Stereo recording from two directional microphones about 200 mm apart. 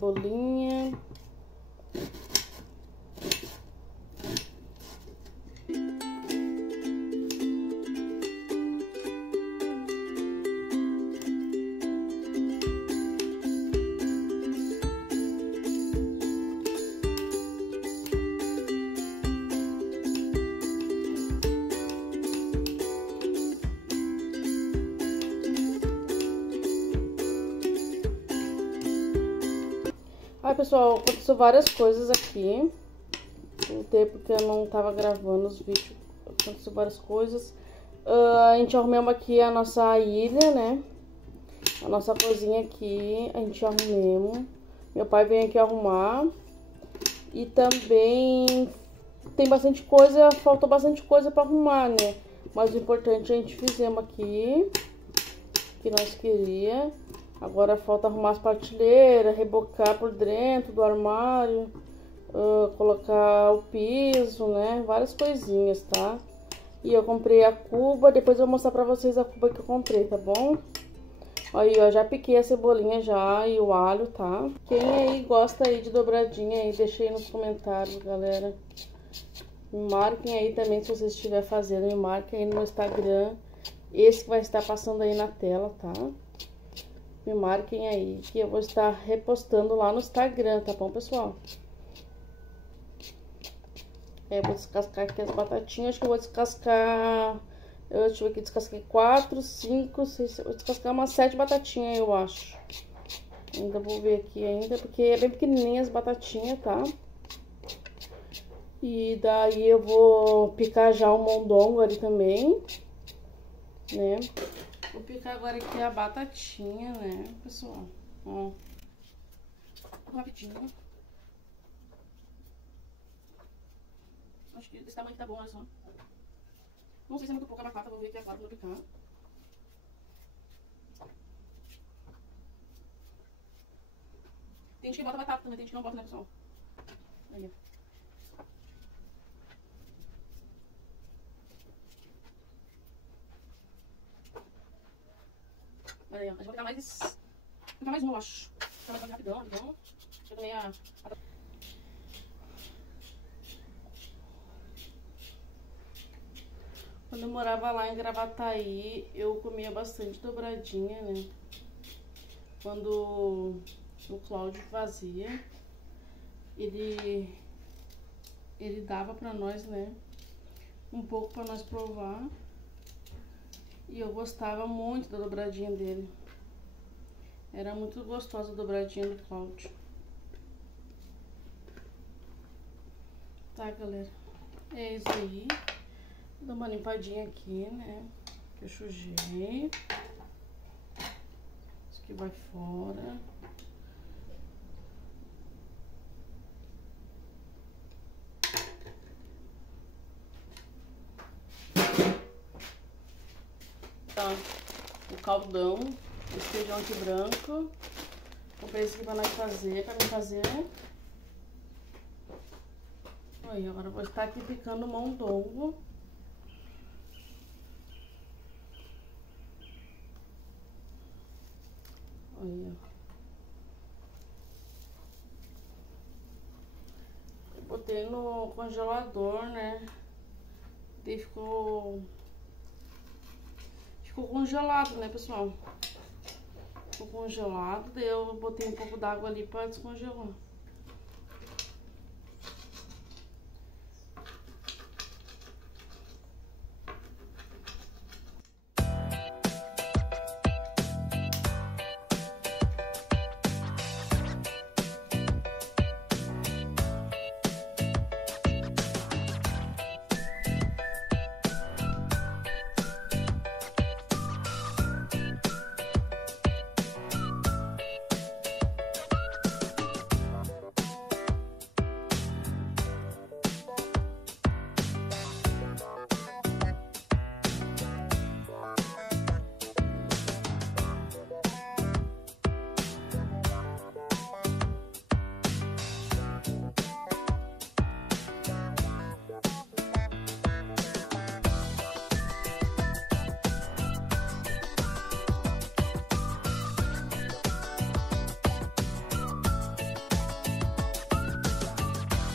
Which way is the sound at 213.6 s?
10° right (ahead or behind).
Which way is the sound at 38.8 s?
Centre (ahead or behind).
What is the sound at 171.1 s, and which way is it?
Speech, centre (ahead or behind).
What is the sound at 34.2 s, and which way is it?
Speech, 10° right (ahead or behind).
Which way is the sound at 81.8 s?
10° right (ahead or behind).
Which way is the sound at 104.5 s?
15° left (ahead or behind).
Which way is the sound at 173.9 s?
Centre (ahead or behind).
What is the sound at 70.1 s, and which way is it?
Speech, 5° right (ahead or behind).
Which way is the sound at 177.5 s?
5° right (ahead or behind).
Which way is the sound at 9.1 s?
Centre (ahead or behind).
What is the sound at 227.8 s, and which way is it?
Speech, 15° right (ahead or behind).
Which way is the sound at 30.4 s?
Centre (ahead or behind).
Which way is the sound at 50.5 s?
5° right (ahead or behind).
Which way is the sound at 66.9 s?
Centre (ahead or behind).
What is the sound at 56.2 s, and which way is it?
Speech, centre (ahead or behind).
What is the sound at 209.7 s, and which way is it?
Speech, 15° right (ahead or behind).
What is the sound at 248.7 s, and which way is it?
Music, centre (ahead or behind).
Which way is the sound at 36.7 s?
Centre (ahead or behind).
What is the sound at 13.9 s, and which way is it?
Music, centre (ahead or behind).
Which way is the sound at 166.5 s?
10° right (ahead or behind).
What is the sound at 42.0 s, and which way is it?
Speech, centre (ahead or behind).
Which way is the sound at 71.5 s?
5° right (ahead or behind).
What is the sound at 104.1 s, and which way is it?
Speech, centre (ahead or behind).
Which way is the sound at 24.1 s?
Centre (ahead or behind).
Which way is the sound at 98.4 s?
15° left (ahead or behind).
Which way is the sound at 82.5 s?
10° left (ahead or behind).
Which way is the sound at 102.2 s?
15° left (ahead or behind).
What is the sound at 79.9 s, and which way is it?
Speech, 15° left (ahead or behind).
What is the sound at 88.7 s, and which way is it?
Speech, 15° left (ahead or behind).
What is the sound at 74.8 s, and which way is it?
Speech, 15° left (ahead or behind).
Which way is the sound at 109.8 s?
15° left (ahead or behind).